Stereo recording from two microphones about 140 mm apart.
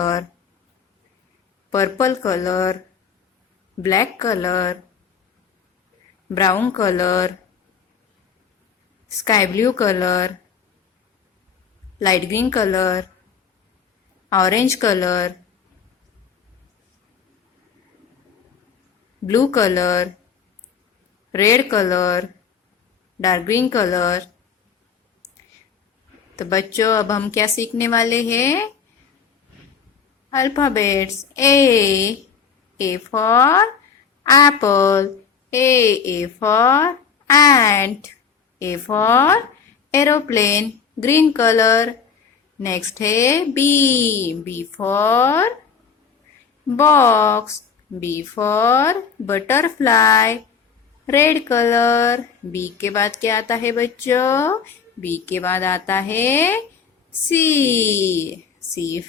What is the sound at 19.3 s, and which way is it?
A woman's voice, 25° left (ahead or behind).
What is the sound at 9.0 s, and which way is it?
A woman's voice, 25° left (ahead or behind).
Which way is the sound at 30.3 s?
20° left (ahead or behind).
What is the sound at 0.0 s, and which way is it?
Speech, 25° left (ahead or behind).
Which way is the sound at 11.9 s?
25° left (ahead or behind).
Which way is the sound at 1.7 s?
20° left (ahead or behind).